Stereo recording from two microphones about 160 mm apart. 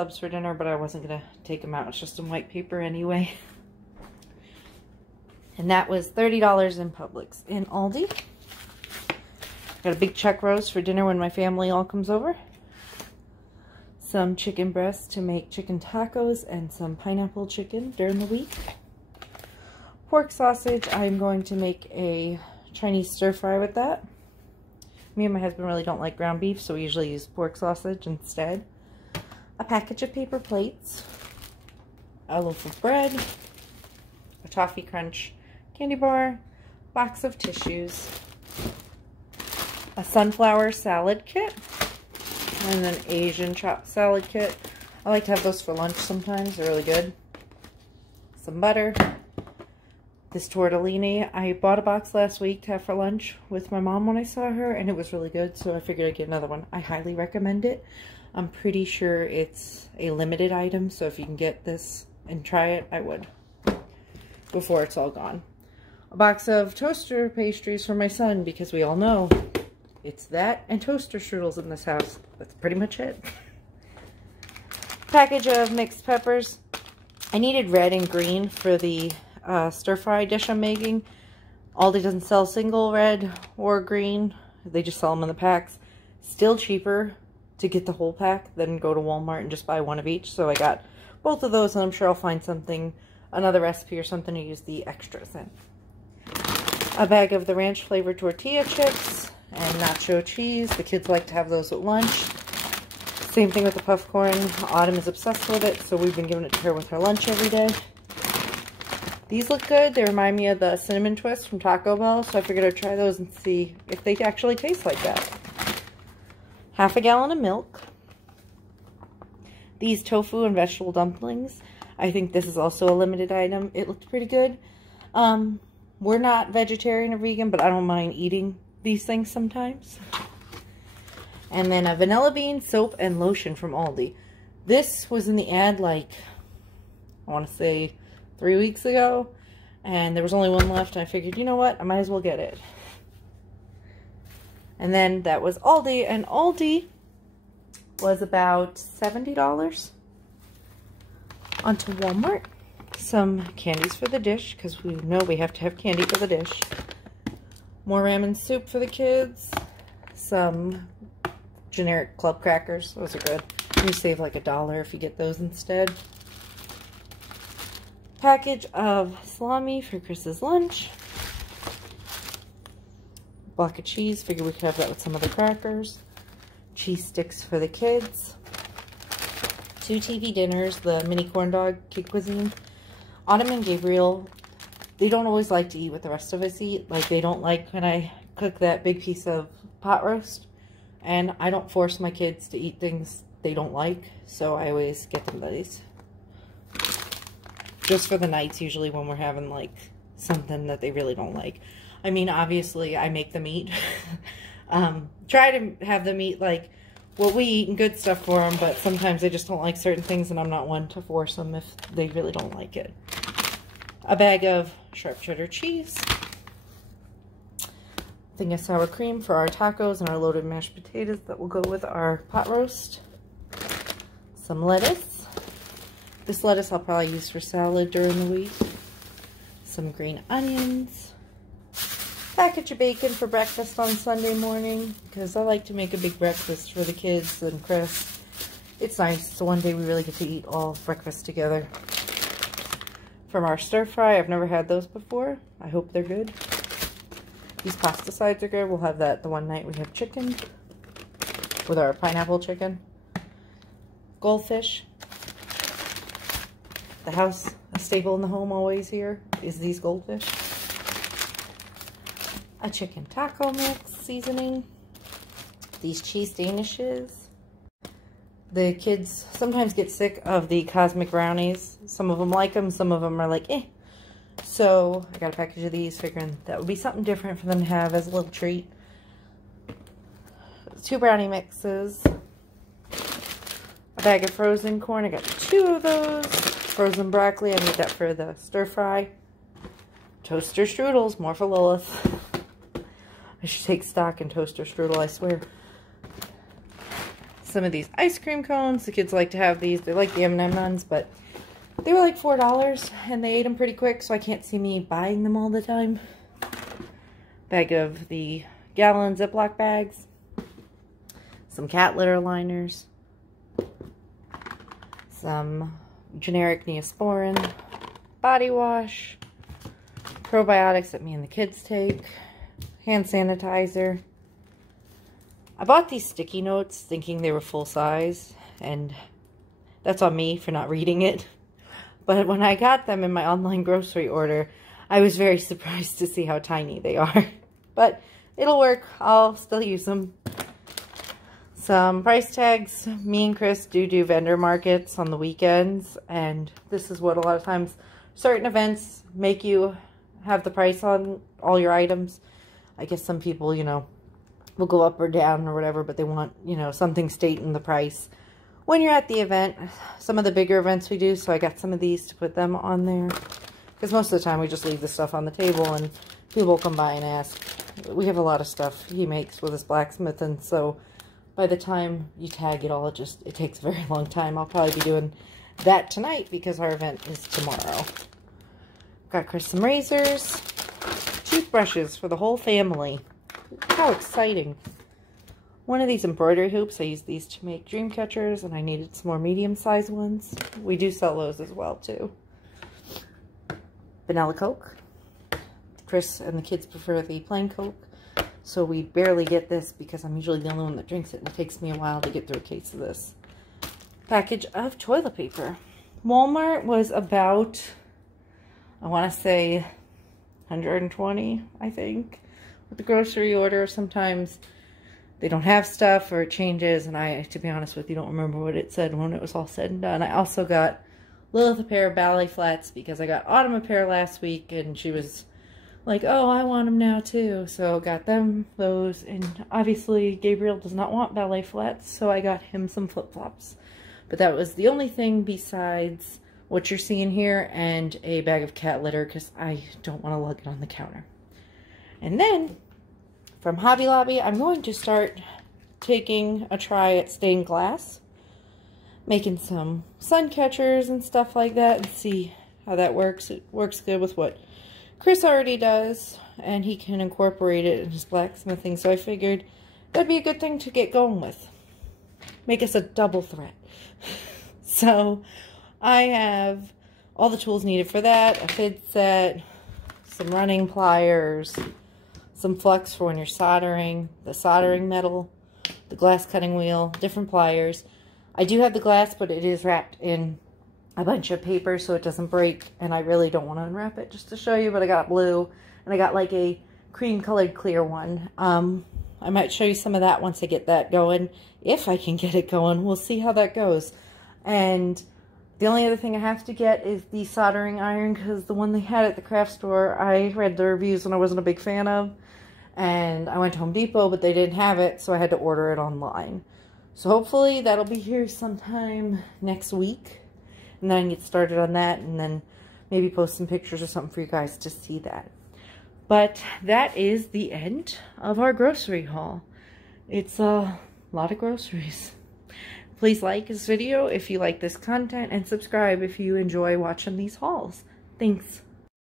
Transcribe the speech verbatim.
Clubs for dinner, but I wasn't going to take them out. It's just some white paper anyway. And that was thirty dollars in Publix. In Aldi. Got a big chuck roast for dinner when my family all comes over. Some chicken breasts to make chicken tacos and some pineapple chicken during the week. Pork sausage, I'm going to make a Chinese stir fry with that. Me and my husband really don't like ground beef, so we usually use pork sausage instead. A package of paper plates, a loaf of bread, a Toffee Crunch candy bar, box of tissues, a sunflower salad kit, and an Asian chopped salad kit. I like to have those for lunch sometimes. They're really good. Some butter. This tortellini, I bought a box last week to have for lunch with my mom when I saw her, and it was really good, so I figured I'd get another one. I highly recommend it. I'm pretty sure it's a limited item, so if you can get this and try it, I would, before it's all gone. A box of toaster pastries for my son, because we all know it's that and toaster strudels in this house. That's pretty much it. Package of mixed peppers. I needed red and green for the uh, stir fry dish I'm making. Aldi doesn't sell single red or green. They just sell them in the packs. Still cheaper to get the whole pack than go to Walmart and just buy one of each. So I got both of those, and I'm sure I'll find something, another recipe or something to use the extras in. A bag of the ranch flavored tortilla chips and nacho cheese. The kids like to have those at lunch. Same thing with the puff corn. Autumn is obsessed with it, so we've been giving it to her with her lunch every day. These look good. They remind me of the cinnamon twists from Taco Bell, so I figured I'd try those and see if they actually taste like that. Half a gallon of milk. These tofu and vegetable dumplings. I think this is also a limited item. It looked pretty good. Um, we're not vegetarian or vegan, but I don't mind eating these things sometimes. And then a vanilla bean soap and lotion from Aldi. This was in the ad like, I want to say three weeks ago. And there was only one left. And I figured, you know what? I might as well get it. And then that was Aldi. And Aldi was about seventy dollars. Onto Walmart. Some candies for the dish, because we know we have to have candy for the dish. More ramen soup for the kids. Some generic club crackers. Those are good. You save like a dollar if you get those instead. Package of salami for Chris's lunch. Block of cheese. Figured we could have that with some of the crackers. Cheese sticks for the kids. Two T V dinners. The mini corn dog kid cuisine. Autumn and Gabriel, they don't always like to eat what the rest of us eat. Like, they don't like when I cook that big piece of pot roast. And I don't force my kids to eat things they don't like. So I always get them these. Just for the nights, usually when we're having, like, something that they really don't like. I mean, obviously, I make them eat. um, try to have them eat, like, what we eat and good stuff for them. But sometimes they just don't like certain things, and I'm not one to force them if they really don't like it. A bag of sharp cheddar cheese. A thing of sour cream for our tacos and our loaded mashed potatoes that will go with our pot roast. Some lettuce. This lettuce I'll probably use for salad during the week. Some green onions. Package of bacon for breakfast on Sunday morning, because I like to make a big breakfast for the kids and Chris. It's nice. So one day we really get to eat all breakfast together. From our stir fry, I've never had those before. I hope they're good. These pasta sides are good. We'll have that the one night we have chicken with our pineapple chicken. Goldfish. The house, a staple in the home always here, is these goldfish. A chicken taco mix seasoning. These cheese danishes. The kids sometimes get sick of the Cosmic Brownies. Some of them like them, some of them are like, eh. So I got a package of these, figuring that would be something different for them to have as a little treat. Two brownie mixes. A bag of frozen corn. I got two of those. Frozen broccoli. I need that for the stir fry. Toaster strudels. More for Lilith. I should take stock in toaster strudel, I swear. Some of these ice cream cones. The kids like to have these. They're like the M and M ones, but they were like four dollars, and they ate them pretty quick, so I can't see me buying them all the time. Bag of the gallon Ziploc bags. Some cat litter liners. Some generic Neosporin. Body wash. Probiotics that me and the kids take. Hand sanitizer. I bought these sticky notes thinking they were full size, and that's on me for not reading it. But when I got them in my online grocery order, I was very surprised to see how tiny they are. But it'll work. I'll still use them. Some price tags. Me and Chris do do vendor markets on the weekends, and this is what a lot of times certain events make you have the price on all your items. I guess some people, you know, will go up or down or whatever, but they want, you know, something stating the price when you're at the event. Some of the bigger events we do, so I got some of these to put them on there, because most of the time we just leave the stuff on the table and people come by and ask. We have a lot of stuff he makes with his blacksmith, and so by the time you tag it all, it just it takes a very long time. I'll probably be doing that tonight because our event is tomorrow. Got Chris some razors, toothbrushes for the whole family. How exciting. One of these embroidery hoops, I use these to make dream catchers, and I needed some more medium-sized ones. We do sell those as well, too. Vanilla Coke. Chris and the kids prefer the plain Coke, so we barely get this because I'm usually the only one that drinks it, and it takes me a while to get through a case of this. Package of toilet paper. Walmart was about, I want to say, one hundred twenty, I think. With the grocery order, sometimes they don't have stuff or it changes, and I, to be honest with you, don't remember what it said when it was all said and done. I also got Lilith a pair of ballet flats because I got Autumn a pair last week, and she was like, oh, I want them now too. So got them those, and obviously Gabriel does not want ballet flats, so I got him some flip-flops. But that was the only thing besides what you're seeing here, and a bag of cat litter because I don't want to lug it on the counter. And then, from Hobby Lobby, I'm going to start taking a try at stained glass. Making some sun catchers and stuff like that, and see how that works. It works good with what Chris already does, and he can incorporate it in his blacksmithing, so I figured that'd be a good thing to get going with. Make us a double threat. So, I have all the tools needed for that. A fid set, some running pliers, some flux for when you're soldering, the soldering metal, the glass cutting wheel, different pliers. I do have the glass, but it is wrapped in a bunch of paper so it doesn't break, and I really don't want to unwrap it just to show you, but I got blue, and I got like a cream colored clear one. Um, I might show you some of that once I get that going, if I can get it going. We'll see how that goes. And the only other thing I have to get is the soldering iron, because the one they had at the craft store, I read the reviews and I wasn't a big fan of. And I went to Home Depot, but they didn't have it, so I had to order it online. So hopefully that'll be here sometime next week. And then I can get started on that, and then maybe post some pictures or something for you guys to see that. But that is the end of our grocery haul. It's a lot of groceries. Please like this video if you like this content, and subscribe if you enjoy watching these hauls. Thanks.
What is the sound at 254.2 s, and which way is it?
A woman's voice, 30° left (ahead or behind).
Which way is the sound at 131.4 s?
20° left (ahead or behind).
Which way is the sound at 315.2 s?
20° left (ahead or behind).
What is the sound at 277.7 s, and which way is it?
Speech, 20° left (ahead or behind).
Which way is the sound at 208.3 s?
40° left (ahead or behind).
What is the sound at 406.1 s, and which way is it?
Speech, centre (ahead or behind).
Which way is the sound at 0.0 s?
Centre (ahead or behind).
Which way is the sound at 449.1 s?
40° left (ahead or behind).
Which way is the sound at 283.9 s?
10° left (ahead or behind).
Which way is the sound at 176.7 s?
15° left (ahead or behind).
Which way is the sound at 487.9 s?
20° left (ahead or behind).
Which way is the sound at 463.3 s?
30° left (ahead or behind).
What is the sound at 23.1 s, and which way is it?
A woman's voice, 25° left (ahead or behind).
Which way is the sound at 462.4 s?
45° left (ahead or behind).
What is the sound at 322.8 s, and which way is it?
A woman's voice, 20° left (ahead or behind).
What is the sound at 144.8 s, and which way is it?
Speech, 15° left (ahead or behind).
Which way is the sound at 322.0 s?
20° left (ahead or behind).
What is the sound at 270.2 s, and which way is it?
A woman's voice, centre (ahead or behind).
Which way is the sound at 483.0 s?
20° left (ahead or behind).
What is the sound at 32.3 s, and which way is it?
Speech, 35° left (ahead or behind).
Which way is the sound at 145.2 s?
5° right (ahead or behind).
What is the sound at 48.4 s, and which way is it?
Speech, 20° left (ahead or behind).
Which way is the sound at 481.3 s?
Centre (ahead or behind).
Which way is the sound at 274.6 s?
35° left (ahead or behind).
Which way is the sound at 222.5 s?
40° left (ahead or behind).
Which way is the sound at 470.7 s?
20° left (ahead or behind).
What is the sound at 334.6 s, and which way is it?
A woman's voice, 10° left (ahead or behind).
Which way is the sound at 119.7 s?
10° left (ahead or behind).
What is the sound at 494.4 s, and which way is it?
Speech, 15° left (ahead or behind).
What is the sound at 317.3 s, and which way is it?
Speech, 5° left (ahead or behind).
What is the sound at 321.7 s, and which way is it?
Speech, 25° left (ahead or behind).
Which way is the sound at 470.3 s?
45° left (ahead or behind).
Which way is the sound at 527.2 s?
Centre (ahead or behind).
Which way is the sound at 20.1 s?
15° left (ahead or behind).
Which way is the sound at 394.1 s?
15° left (ahead or behind).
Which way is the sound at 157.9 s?
30° left (ahead or behind).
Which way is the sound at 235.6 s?
40° left (ahead or behind).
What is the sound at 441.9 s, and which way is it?
Speech, 40° left (ahead or behind).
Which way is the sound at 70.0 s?
20° left (ahead or behind).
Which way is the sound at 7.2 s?
15° left (ahead or behind).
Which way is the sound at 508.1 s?
45° left (ahead or behind).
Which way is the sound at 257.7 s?
15° left (ahead or behind).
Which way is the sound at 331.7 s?
20° left (ahead or behind).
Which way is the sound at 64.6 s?
45° left (ahead or behind).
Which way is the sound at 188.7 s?
25° left (ahead or behind).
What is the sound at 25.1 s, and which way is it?
A woman's voice, 15° left (ahead or behind).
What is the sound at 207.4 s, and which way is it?
Speech, 55° left (ahead or behind).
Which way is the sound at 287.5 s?
5° left (ahead or behind).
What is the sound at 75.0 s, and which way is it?
Speech, 10° left (ahead or behind).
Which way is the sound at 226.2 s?
25° left (ahead or behind).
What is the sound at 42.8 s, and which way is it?
A woman's voice, 10° left (ahead or behind).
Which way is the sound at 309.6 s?
30° left (ahead or behind).